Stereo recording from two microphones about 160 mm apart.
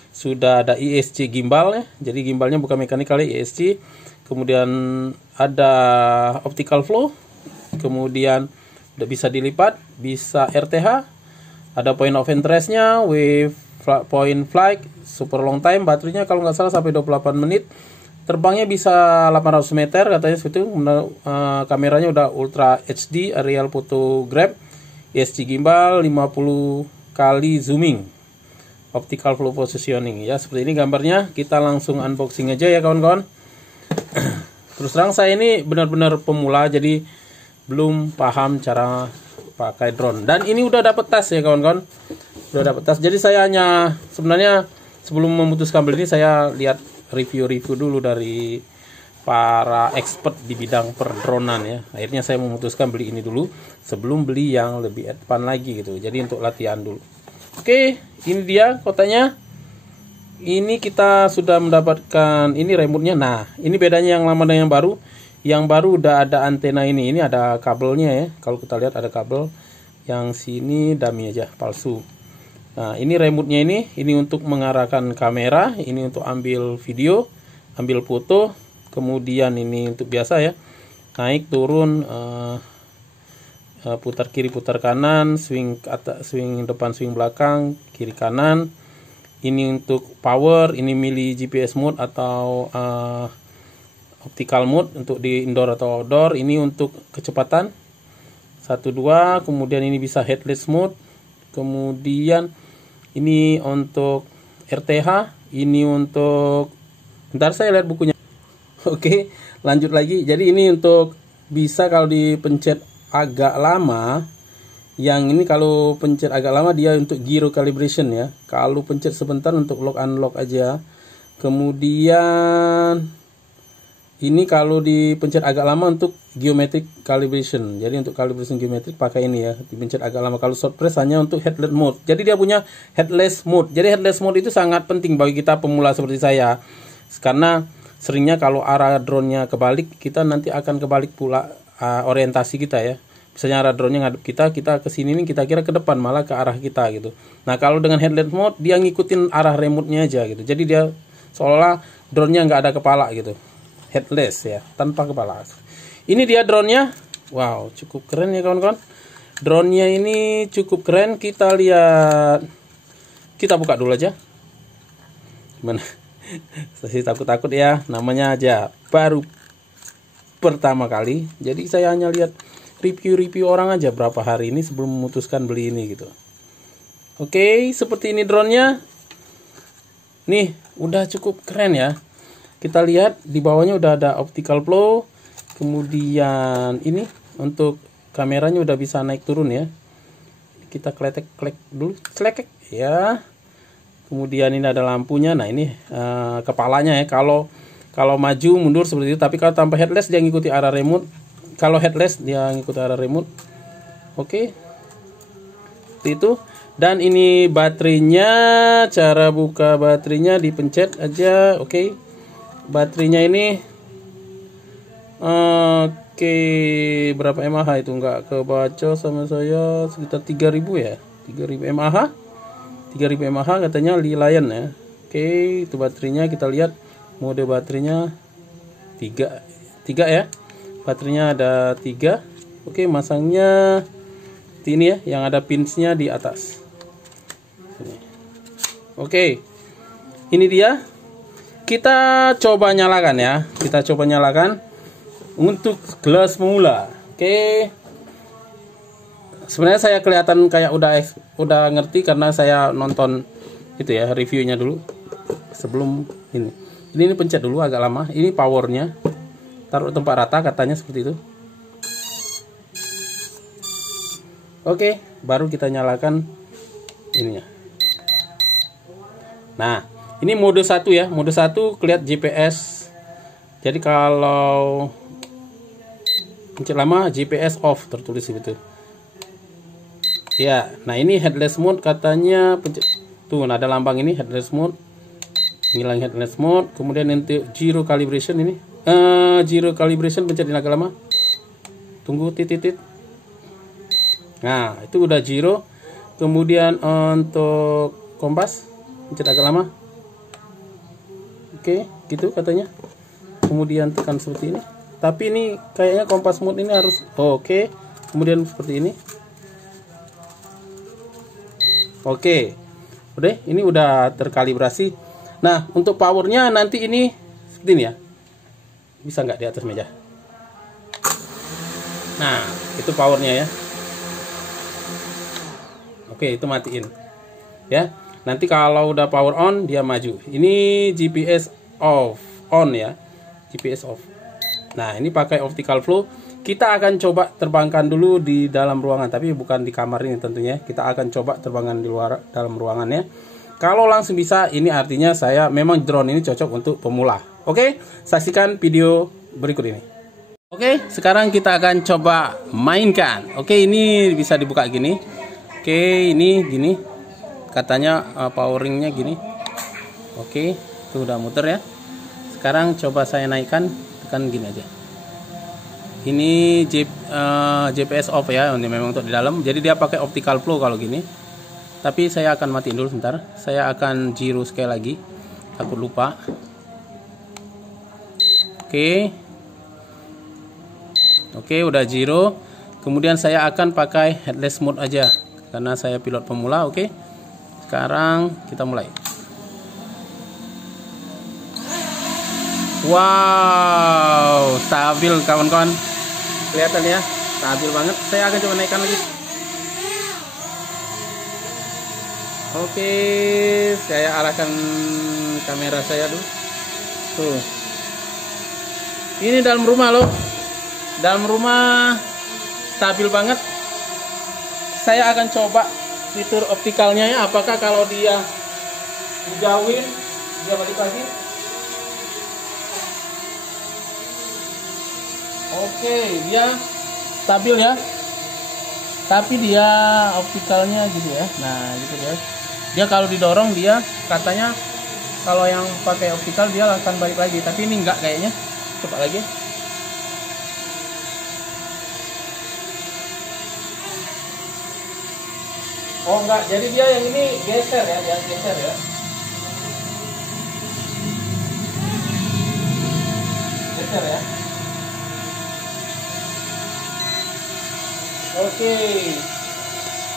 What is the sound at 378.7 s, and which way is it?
A man's voice, centre (ahead or behind).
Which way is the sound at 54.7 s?
20° left (ahead or behind).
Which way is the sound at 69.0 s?
10° left (ahead or behind).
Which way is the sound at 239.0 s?
5° left (ahead or behind).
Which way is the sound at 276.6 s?
5° left (ahead or behind).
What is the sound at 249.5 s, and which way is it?
Speech, 10° left (ahead or behind).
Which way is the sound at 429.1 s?
25° left (ahead or behind).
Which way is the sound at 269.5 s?
10° left (ahead or behind).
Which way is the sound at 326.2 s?
10° left (ahead or behind).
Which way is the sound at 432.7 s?
Centre (ahead or behind).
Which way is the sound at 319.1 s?
5° left (ahead or behind).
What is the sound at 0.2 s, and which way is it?
Speech, centre (ahead or behind).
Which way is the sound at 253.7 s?
Centre (ahead or behind).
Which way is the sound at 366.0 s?
Centre (ahead or behind).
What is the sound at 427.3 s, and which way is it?
Speech, 30° left (ahead or behind).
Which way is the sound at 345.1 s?
20° left (ahead or behind).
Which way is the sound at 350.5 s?
Centre (ahead or behind).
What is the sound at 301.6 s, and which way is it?
Speech, 15° left (ahead or behind).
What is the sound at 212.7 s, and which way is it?
Speech, 10° left (ahead or behind).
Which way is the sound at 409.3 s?
Centre (ahead or behind).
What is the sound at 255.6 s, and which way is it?
Speech, 20° left (ahead or behind).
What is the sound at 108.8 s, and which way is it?
Speech, 20° left (ahead or behind).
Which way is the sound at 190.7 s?
10° left (ahead or behind).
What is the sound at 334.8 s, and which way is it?
Speech, centre (ahead or behind).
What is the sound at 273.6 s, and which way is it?
A man's voice, 5° left (ahead or behind).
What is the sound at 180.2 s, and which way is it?
Speech, 5° left (ahead or behind).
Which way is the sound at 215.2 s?
5° left (ahead or behind).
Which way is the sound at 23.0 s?
5° left (ahead or behind).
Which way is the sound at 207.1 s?
5° left (ahead or behind).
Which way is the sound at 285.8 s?
5° left (ahead or behind).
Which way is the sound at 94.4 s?
5° left (ahead or behind).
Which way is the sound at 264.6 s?
20° left (ahead or behind).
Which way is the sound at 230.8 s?
5° left (ahead or behind).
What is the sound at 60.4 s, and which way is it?
A man's voice, centre (ahead or behind).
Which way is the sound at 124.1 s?
25° left (ahead or behind).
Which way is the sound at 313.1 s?
10° left (ahead or behind).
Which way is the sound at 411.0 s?
5° left (ahead or behind).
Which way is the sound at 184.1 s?
5° left (ahead or behind).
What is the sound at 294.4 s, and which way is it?
Speech, 10° left (ahead or behind).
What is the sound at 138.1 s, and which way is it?
A man's voice, 5° left (ahead or behind).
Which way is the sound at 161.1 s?
Centre (ahead or behind).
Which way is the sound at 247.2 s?
30° left (ahead or behind).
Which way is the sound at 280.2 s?
5° left (ahead or behind).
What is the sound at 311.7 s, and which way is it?
Beep, 10° left (ahead or behind).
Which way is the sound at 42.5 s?
25° left (ahead or behind).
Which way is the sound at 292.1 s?
10° left (ahead or behind).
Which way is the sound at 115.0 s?
25° left (ahead or behind).